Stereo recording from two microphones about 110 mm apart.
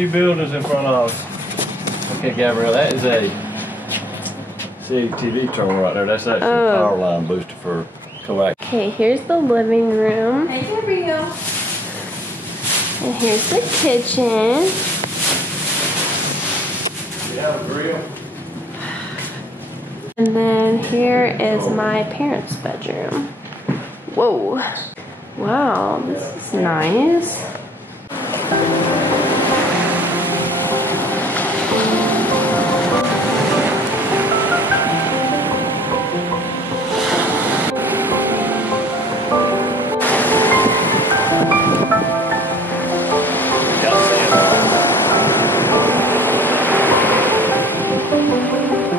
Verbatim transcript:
Two buildings in front of us. Okay, Gabrielle, that is a C C T V terminal right there. That's actually oh. a power line booster for coax. Okay, here's the living room. Hey, Gabrielle. And here's the kitchen. You have a grill. And then here is my parents' bedroom. Whoa. Wow, this is nice.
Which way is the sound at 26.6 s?
15° left (ahead or behind).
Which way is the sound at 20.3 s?
20° left (ahead or behind).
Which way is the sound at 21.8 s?
10° left (ahead or behind).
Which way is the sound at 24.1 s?
20° left (ahead or behind).